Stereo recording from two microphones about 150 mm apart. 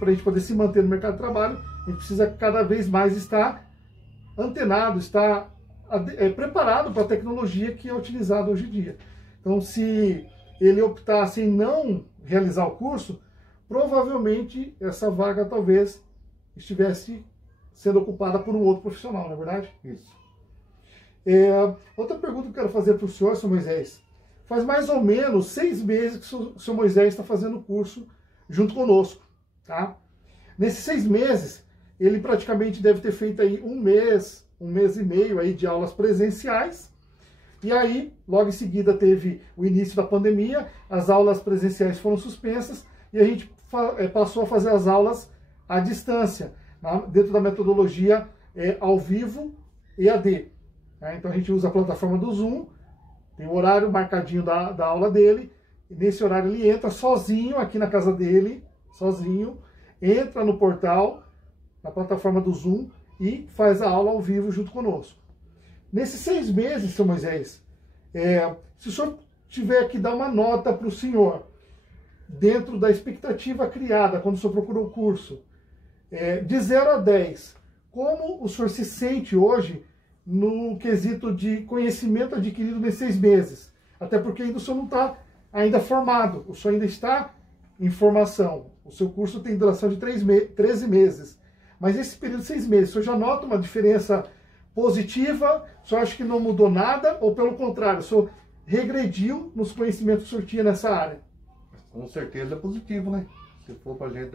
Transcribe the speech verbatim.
para a gente poder se manter no mercado de trabalho, a gente precisa cada vez mais estar antenado, estar é, preparado para a tecnologia que é utilizada hoje em dia. Então, se ele optasse em não realizar o curso, provavelmente essa vaga talvez estivesse sendo ocupada por um outro profissional, não é verdade? Isso. É, outra pergunta que eu quero fazer para o senhor, senhor Moisés. Faz mais ou menos seis meses que o senhor Moisés está fazendo o curso junto conosco, tá? Nesses seis meses, ele praticamente deve ter feito aí um mês, um mês e meio aí de aulas presenciais. E aí, logo em seguida, teve o início da pandemia, as aulas presenciais foram suspensas e a gente passou a fazer as aulas à distância, dentro da metodologia é, ao vivo E A D. Né? Então a gente usa a plataforma do Zoom, tem o horário marcadinho da, da aula dele, e nesse horário ele entra sozinho aqui na casa dele, sozinho, entra no portal, na plataforma do Zoom, e faz a aula ao vivo junto conosco. Nesses seis meses, senhor Moisés, é, se o senhor tiver que dar uma nota para o senhor, dentro da expectativa criada quando o senhor procurou o curso, é, de zero a dez, como o senhor se sente hoje no quesito de conhecimento adquirido nesses seis meses? Até porque ainda o senhor não está ainda formado, o senhor ainda está em formação. O seu curso tem duração de treze meses. Mas esse período de seis meses, o senhor já nota uma diferença positiva? O senhor acha que não mudou nada? Ou pelo contrário, o senhor regrediu nos conhecimentos que o senhor tinha nessa área? Com certeza é positivo, né? Se for para a gente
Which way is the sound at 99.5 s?
15° left (ahead or behind).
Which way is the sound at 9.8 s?
20° left (ahead or behind).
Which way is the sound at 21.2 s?
20° left (ahead or behind).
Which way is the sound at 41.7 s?
20° left (ahead or behind).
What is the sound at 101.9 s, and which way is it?
Speech, 5° right (ahead or behind).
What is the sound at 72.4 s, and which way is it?
Speech, 20° left (ahead or behind).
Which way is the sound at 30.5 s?
20° left (ahead or behind).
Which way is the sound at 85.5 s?
25° left (ahead or behind).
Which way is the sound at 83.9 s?
20° left (ahead or behind).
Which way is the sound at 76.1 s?
20° left (ahead or behind).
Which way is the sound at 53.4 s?
20° left (ahead or behind).